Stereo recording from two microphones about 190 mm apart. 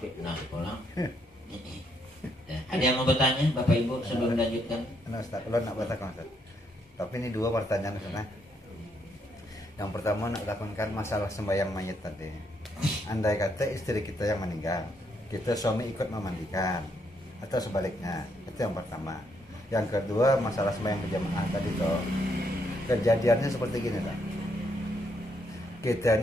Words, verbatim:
Nasi pulang. Ya, ada yang mau bertanya, Bapak Ibu sebelum melanjutkan? Nah, Ustaz, kalau nak bertanya, Ustaz. Tapi ini dua pertanyaan sana. Yang pertama nak lakukan masalah sembahyang mayat tadi. Andai kata istri kita yang meninggal, kita suami ikut memandikan, atau sebaliknya, itu yang pertama. Yang kedua masalah sembahyang berjamaah tadi toh. Kejadiannya seperti gini, Ustaz. Kita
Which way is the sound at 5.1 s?
20° left (ahead or behind).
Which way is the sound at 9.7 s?
15° left (ahead or behind).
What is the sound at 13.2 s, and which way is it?
Speech, 15° left (ahead or behind).